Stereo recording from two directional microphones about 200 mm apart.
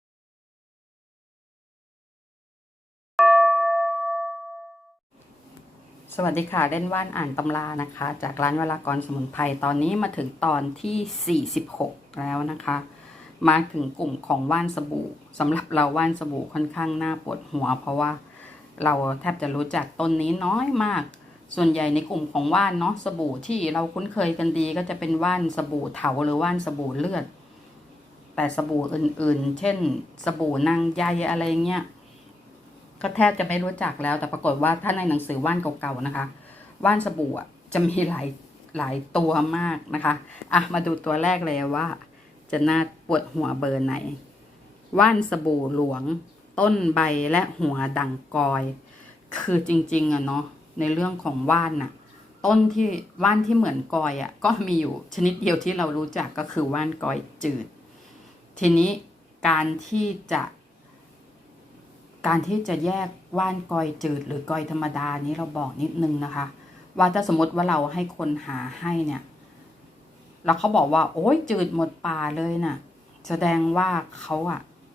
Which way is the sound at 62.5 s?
Centre (ahead or behind).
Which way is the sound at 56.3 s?
5° left (ahead or behind).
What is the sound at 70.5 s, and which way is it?
Speech, centre (ahead or behind).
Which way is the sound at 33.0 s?
5° left (ahead or behind).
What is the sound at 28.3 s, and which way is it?
Speech, 5° left (ahead or behind).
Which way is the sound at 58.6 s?
5° left (ahead or behind).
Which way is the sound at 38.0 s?
5° left (ahead or behind).